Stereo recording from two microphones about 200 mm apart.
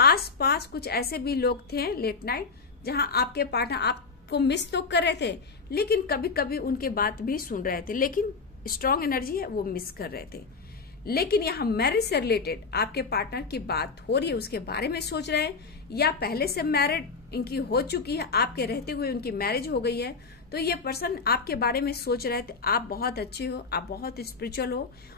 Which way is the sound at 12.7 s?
55° left (ahead or behind).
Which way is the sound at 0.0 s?
50° left (ahead or behind).